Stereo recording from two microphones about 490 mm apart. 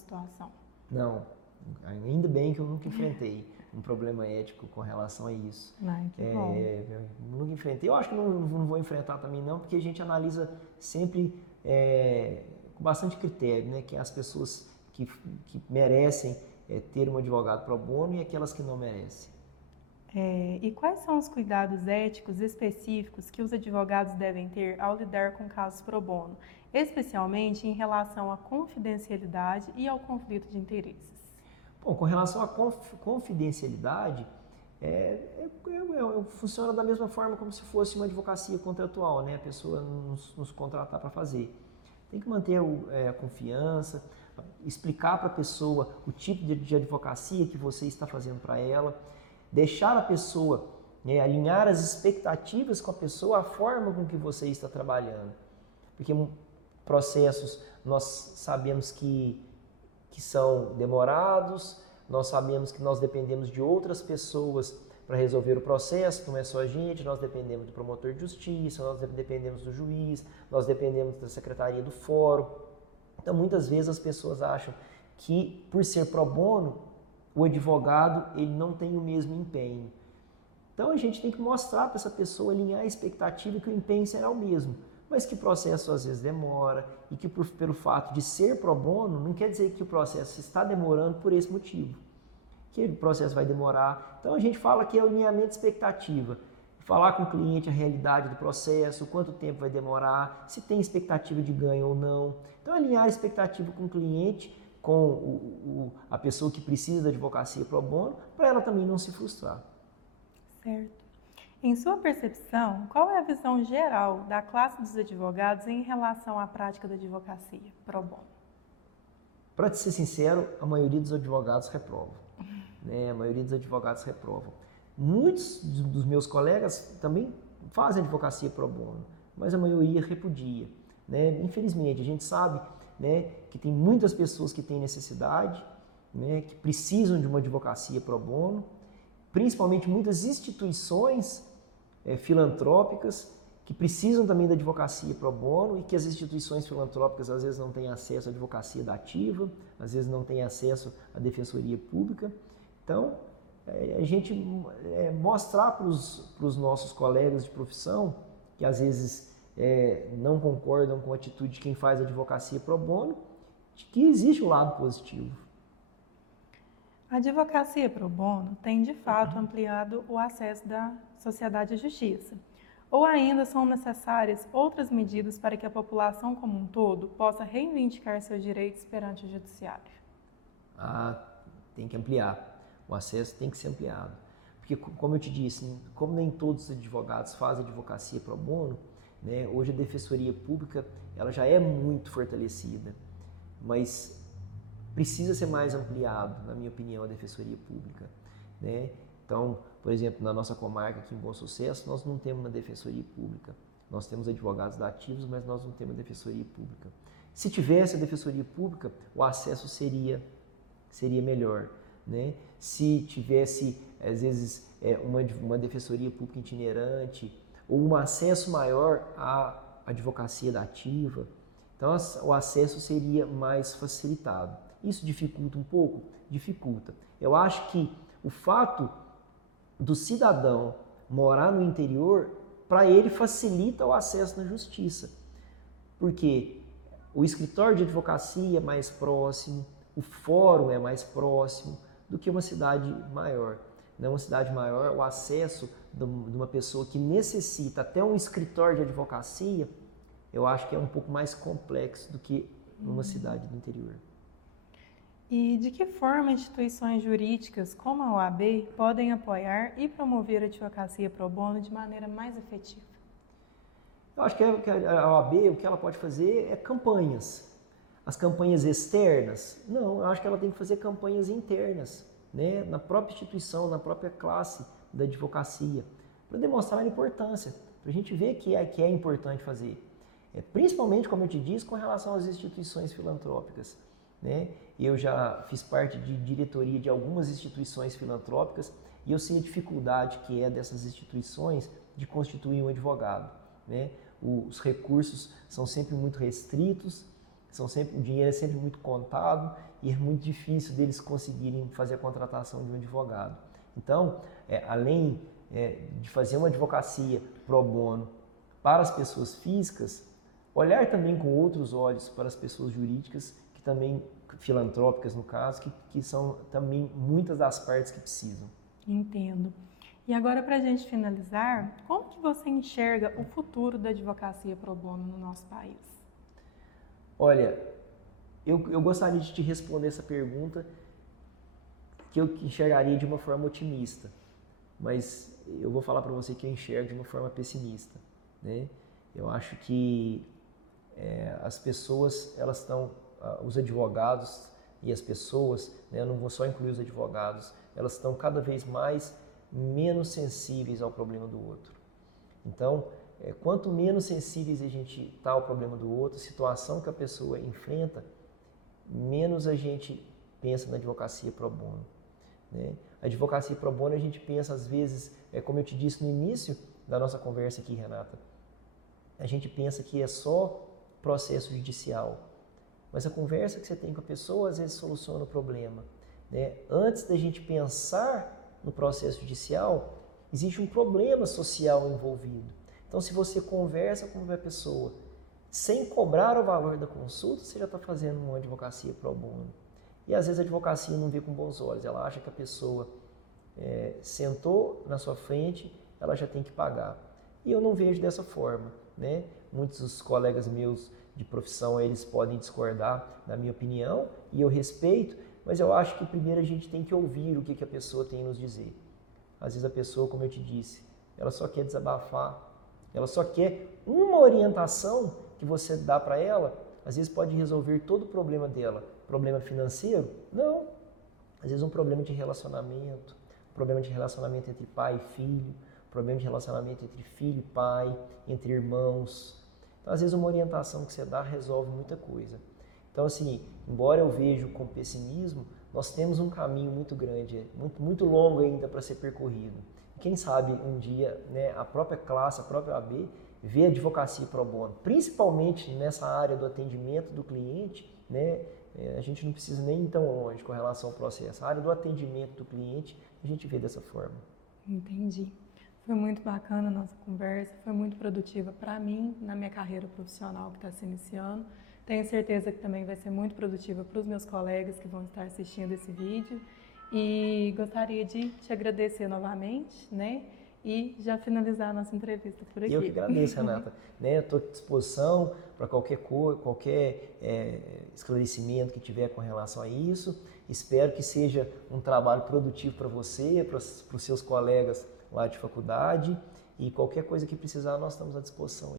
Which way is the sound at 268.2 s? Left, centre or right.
Right.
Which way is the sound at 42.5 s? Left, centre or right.
Right.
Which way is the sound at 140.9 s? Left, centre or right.
Right.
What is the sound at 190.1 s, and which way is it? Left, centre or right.
Speech, right.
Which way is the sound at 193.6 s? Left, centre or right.
Right.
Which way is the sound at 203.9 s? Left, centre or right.
Right.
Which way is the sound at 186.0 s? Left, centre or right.
Right.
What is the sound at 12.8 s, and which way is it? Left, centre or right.
A man's voice, right.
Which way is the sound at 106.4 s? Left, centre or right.
Right.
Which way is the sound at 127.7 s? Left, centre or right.
Right.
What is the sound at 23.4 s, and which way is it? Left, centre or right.
A woman's voice, left.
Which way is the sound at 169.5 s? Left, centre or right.
Left.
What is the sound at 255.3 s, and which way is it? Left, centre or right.
Speech, left.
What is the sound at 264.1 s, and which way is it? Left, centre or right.
Speech, right.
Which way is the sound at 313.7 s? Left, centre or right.
Right.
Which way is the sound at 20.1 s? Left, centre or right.
Left.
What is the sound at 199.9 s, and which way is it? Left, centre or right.
Speech, right.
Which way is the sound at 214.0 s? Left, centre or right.
Right.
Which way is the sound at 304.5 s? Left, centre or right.
Right.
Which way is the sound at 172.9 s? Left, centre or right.
Left.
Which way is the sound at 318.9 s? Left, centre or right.
Left.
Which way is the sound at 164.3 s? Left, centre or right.
Right.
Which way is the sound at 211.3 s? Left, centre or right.
Right.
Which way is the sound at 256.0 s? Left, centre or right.
Left.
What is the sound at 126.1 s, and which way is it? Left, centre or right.
Speech, right.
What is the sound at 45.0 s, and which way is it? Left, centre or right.
A man's voice, right.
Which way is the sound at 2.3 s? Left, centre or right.
Right.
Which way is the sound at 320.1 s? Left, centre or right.
Left.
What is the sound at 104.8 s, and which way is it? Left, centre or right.
Speech, right.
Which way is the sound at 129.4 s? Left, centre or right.
Right.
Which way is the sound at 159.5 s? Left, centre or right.
Right.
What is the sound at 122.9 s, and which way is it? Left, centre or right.
Speech, right.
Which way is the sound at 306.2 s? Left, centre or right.
Right.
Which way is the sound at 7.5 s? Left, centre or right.
Right.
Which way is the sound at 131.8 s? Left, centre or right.
Right.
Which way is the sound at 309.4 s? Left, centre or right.
Right.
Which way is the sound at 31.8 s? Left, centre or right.
Right.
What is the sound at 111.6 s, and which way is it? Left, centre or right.
A woman's voice, left.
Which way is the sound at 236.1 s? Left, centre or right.
Right.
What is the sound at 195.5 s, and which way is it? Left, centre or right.
Speech, right.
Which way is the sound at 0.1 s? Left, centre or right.
Left.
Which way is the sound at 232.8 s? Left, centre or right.
Right.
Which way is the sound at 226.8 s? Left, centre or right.
Right.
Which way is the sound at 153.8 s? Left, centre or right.
Right.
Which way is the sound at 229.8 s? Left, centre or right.
Right.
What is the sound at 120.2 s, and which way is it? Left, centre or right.
Speech, right.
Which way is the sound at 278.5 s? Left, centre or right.
Right.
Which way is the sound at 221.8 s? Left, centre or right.
Right.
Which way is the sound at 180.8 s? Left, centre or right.
Right.